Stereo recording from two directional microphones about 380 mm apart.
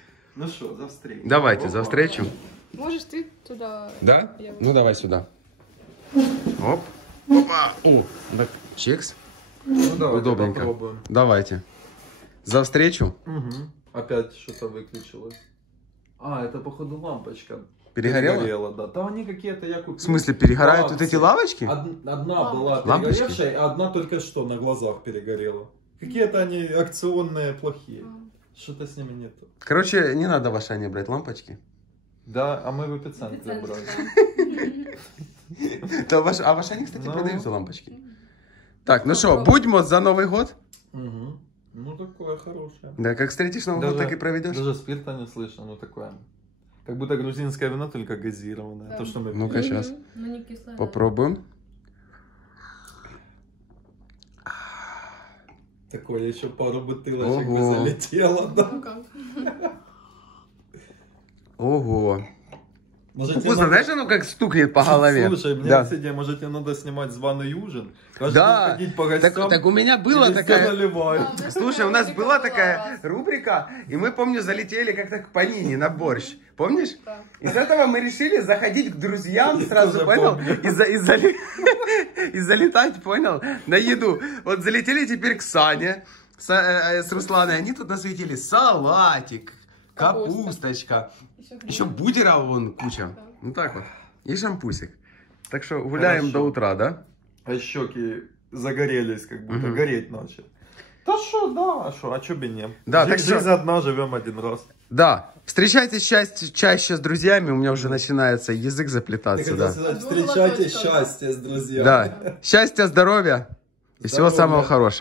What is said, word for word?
Ну что, за встречу. Давайте, Опа. за встречу. Можешь ты туда? Да? Я... Ну давай сюда. Оп. Опа. О, так, чекс. Ну давайте удобненько. Попробуем. Давайте. За встречу. Угу. Опять что-то выключилось. А, это походу лампочка. Перегорела? Перегорела, да. Там они какие-то я купил. В смысле, перегорают вот эти лавочки? Од... Одна была перегоревшая, а одна только что на глазах перегорела. Какие-то они акционные плохие. Что-то с ними нету. Короче, не надо в Ашане брать лампочки. Да, а мы в эпицентре брали. А в Ашане, кстати, продаются лампочки. Так, ну что, будьмо за Новый год? Угу. Ну, такое хорошее. Да, как встретишь Новый год, так и проведешь. Даже спирта не слышно, ну такое. Как будто грузинское вино, только газированное. То, что мы... Ну-ка, сейчас. Попробуем. Такое еще пару бутылочек бы залетело, да? Ого. Может, вкусно, надо... знаешь, оно как стукнет по голове. Слушай, мне да. сидя, может, тебе надо снимать званый ужин? Каждый да, ходить по гостям, так, так у меня была такая... Да, слушай, у нас была такая рубрика, и мы, помню, залетели как-то к Полине на борщ. Помнишь? Да. И с этого мы решили заходить к друзьям я сразу, понял? И, за, и, зали... и залетать, понял? На еду. Вот залетели теперь к Сане с, э, с Русланой. Они тут насветили салатик, капусточка. Еще, Еще будера вон куча. Да. Ну так вот. И шампусик. Так что гуляем Хорошо. до утра, да? А щеки загорелись, как будто угу. гореть начали. Да что, да, а что, а что бы не? Да, так жизнь что... одна, живем один раз. Да. Встречайтесь чаще, чаще с друзьями, у меня уже начинается язык заплетаться. Да. Сказать, встречайте счастье с друзьями. Да. Счастья, здоровья и здоровья. Всего самого хорошего.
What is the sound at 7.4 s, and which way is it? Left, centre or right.
Speech, centre.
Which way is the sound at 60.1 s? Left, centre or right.
Centre.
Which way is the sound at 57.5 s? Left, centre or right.
Left.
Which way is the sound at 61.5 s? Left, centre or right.
Centre.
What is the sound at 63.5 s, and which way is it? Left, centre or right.
A man's voice, centre.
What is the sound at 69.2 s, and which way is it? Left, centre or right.
A man's voice, centre.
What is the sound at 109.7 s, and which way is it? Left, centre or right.
A man's voice, centre.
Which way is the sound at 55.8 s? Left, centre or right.
Centre.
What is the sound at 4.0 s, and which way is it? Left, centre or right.
Speech, centre.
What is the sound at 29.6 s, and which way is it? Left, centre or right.
A man's voice, centre.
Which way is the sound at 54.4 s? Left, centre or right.
Centre.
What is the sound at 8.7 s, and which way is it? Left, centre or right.
Speech, centre.